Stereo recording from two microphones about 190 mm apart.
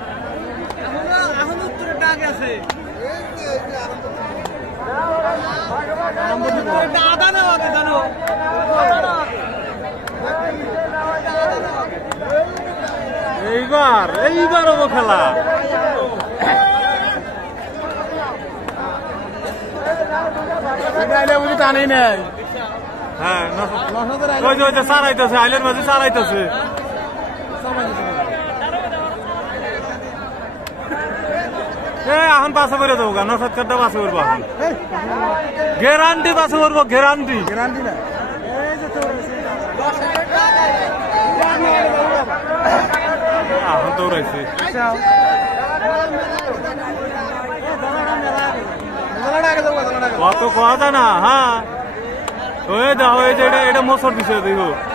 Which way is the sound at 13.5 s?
10° left (ahead or behind).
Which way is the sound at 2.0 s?
65° right (ahead or behind).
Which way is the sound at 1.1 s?
70° right (ahead or behind).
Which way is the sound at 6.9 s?
40° right (ahead or behind).